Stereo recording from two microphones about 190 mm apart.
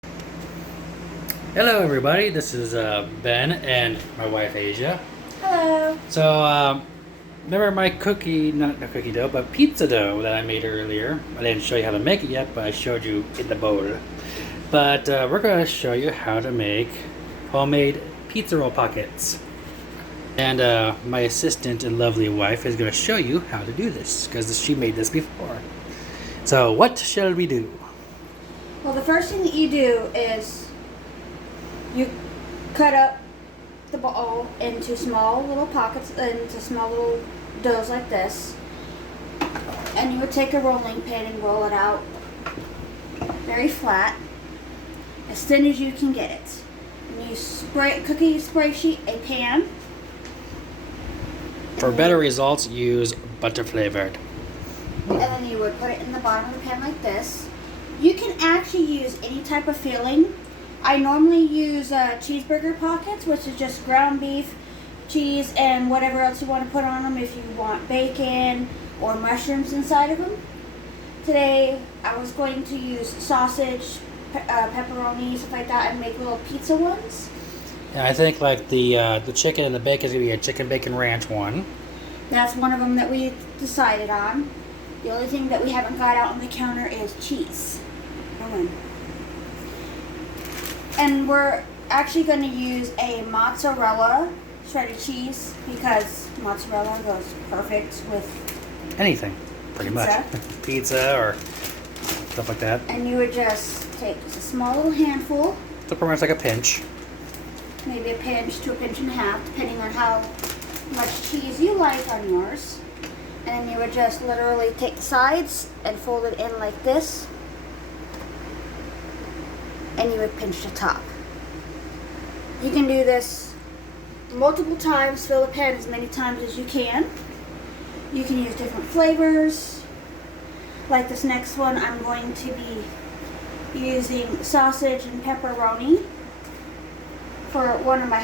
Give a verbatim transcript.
Hello everybody, this is uh, Ben and my wife Asia. Hello. So, um, remember my cookie, not the cookie dough, but pizza dough that I made earlier. I didn't show you how to make it yet, but I showed you in the bowl. But uh, we're going to show you how to make homemade pizza roll pockets. And uh, my assistant and lovely wife is going to show you how to do this, because she made this before. So, what shall we do? Well, the first thing that you do is you cut up the ball into small little pockets, into small little doughs like this. And you would take a rolling pin and roll it out very flat, as thin as you can get it. And you spray cookie spray sheet a pan. For better results, use butter flavored. And then you would put it in the bottom of the pan like this. You can actually use any type of filling. I normally use uh, cheeseburger pockets, which is just ground beef, cheese, and whatever else you want to put on them. If you want bacon or mushrooms inside of them. Today, I was going to use sausage, pe uh, pepperoni, stuff like that, and make little pizza ones. Yeah, I think like the uh, the chicken and the bacon is gonna be a chicken bacon ranch one. That's one of them that we decided on. The only thing that we haven't got out on the counter is cheese. And we're actually going to use a mozzarella shredded cheese because mozzarella goes perfect with anything, pretty pizza. much. Pizza or stuff like that. And you would just take just a small little handful. So pretty much like a pinch. Maybe a pinch to a pinch and a half, depending on how much cheese you like on yours. And then you would just literally take the sides and fold it in like this. And you would pinch the top. You can do this multiple times, fill the pan as many times as you can. You can use different flavors. Like this next one, I'm going to be using sausage and pepperoni for one of my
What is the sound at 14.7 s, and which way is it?
Speech, 10° left (ahead or behind).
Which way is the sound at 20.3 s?
Centre (ahead or behind).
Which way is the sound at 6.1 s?
10° right (ahead or behind).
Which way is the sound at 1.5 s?
10° left (ahead or behind).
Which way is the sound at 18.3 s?
30° left (ahead or behind).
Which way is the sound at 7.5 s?
5° left (ahead or behind).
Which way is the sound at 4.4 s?
20° left (ahead or behind).